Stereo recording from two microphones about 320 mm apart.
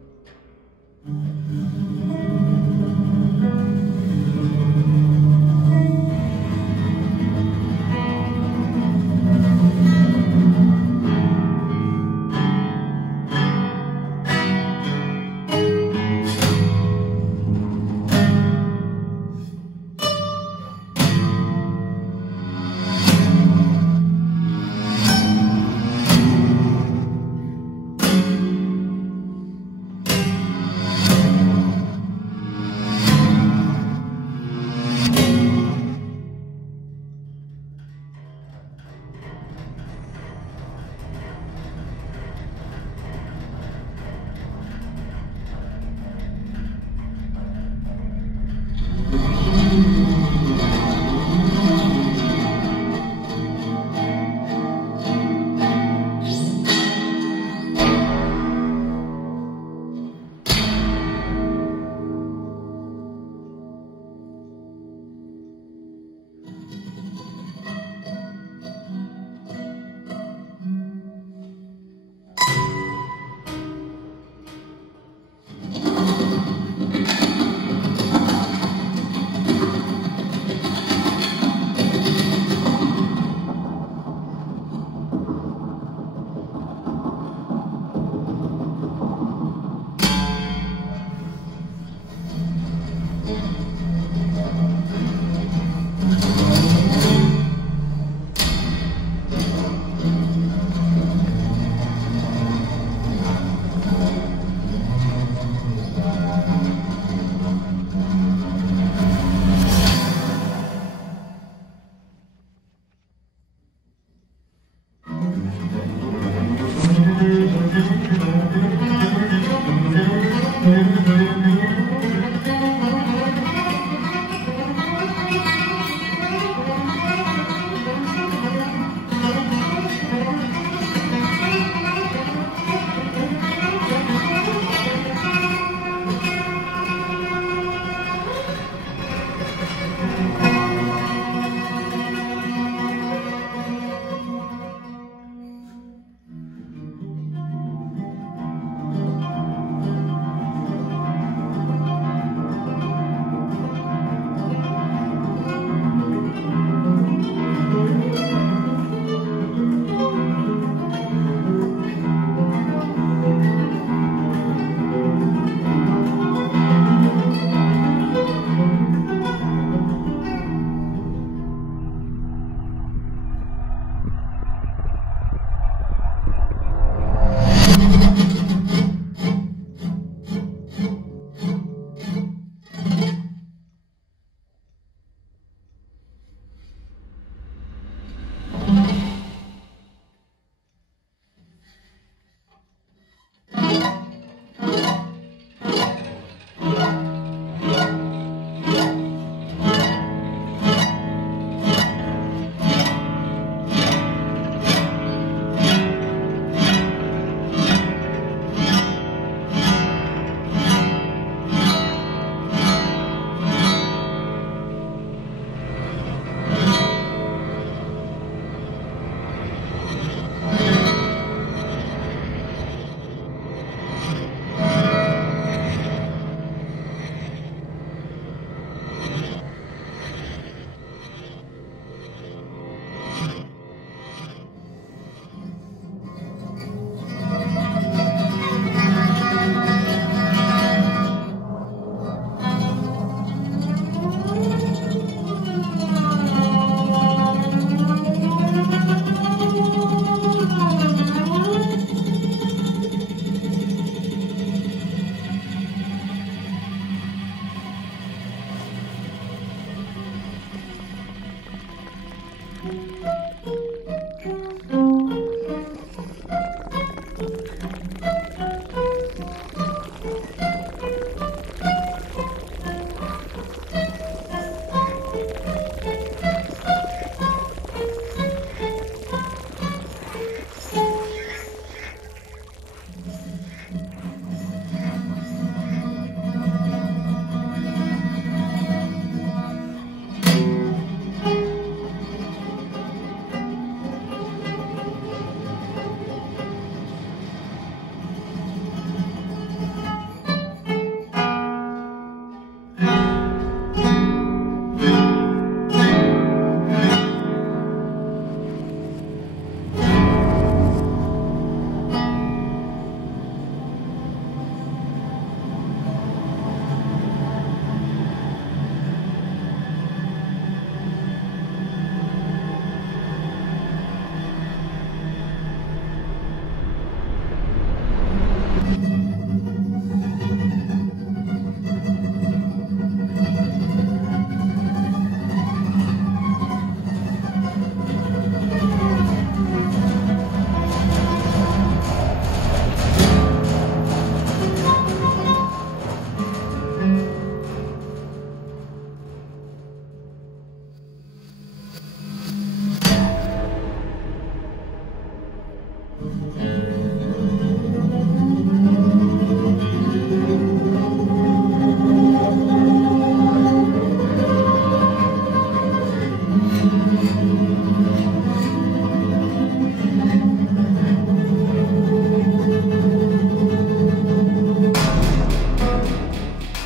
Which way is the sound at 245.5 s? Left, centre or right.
Centre.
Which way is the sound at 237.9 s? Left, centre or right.
Centre.